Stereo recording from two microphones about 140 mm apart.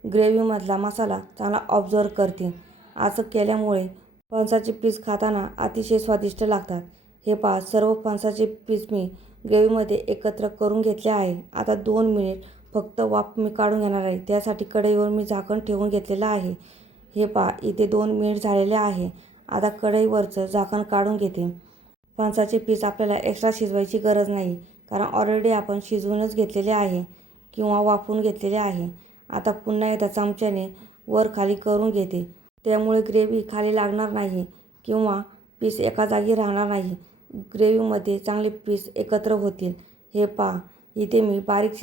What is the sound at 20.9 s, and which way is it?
Speech, 45° right (ahead or behind).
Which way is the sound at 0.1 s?
45° right (ahead or behind).